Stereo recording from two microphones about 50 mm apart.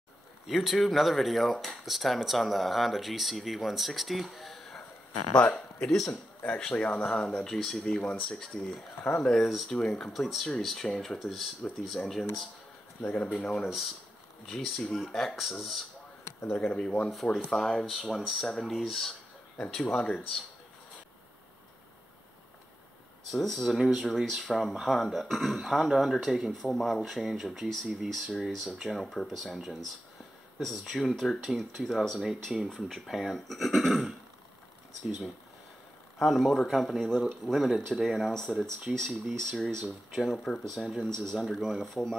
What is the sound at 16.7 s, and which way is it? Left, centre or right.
Speech, centre.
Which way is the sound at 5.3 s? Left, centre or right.
Left.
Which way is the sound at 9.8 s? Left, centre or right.
Centre.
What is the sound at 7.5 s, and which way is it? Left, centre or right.
Speech, centre.